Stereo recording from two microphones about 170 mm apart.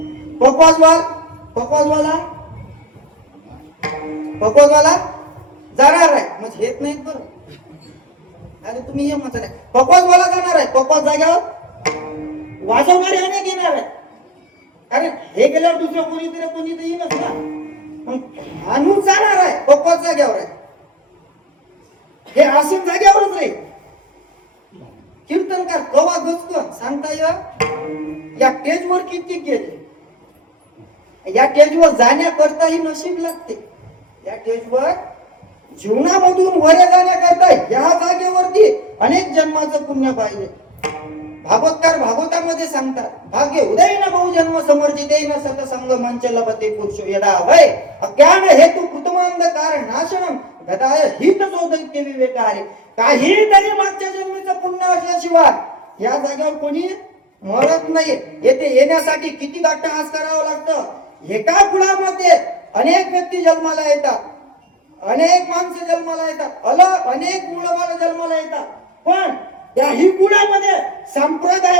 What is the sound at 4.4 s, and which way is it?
A man's voice, 50° right (ahead or behind).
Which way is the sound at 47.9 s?
50° right (ahead or behind).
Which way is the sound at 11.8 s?
50° right (ahead or behind).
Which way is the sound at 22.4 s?
50° right (ahead or behind).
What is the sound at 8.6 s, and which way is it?
A man's voice, 50° right (ahead or behind).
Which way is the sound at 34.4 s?
50° right (ahead or behind).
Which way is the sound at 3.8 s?
50° right (ahead or behind).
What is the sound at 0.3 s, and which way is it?
A man's voice, 50° right (ahead or behind).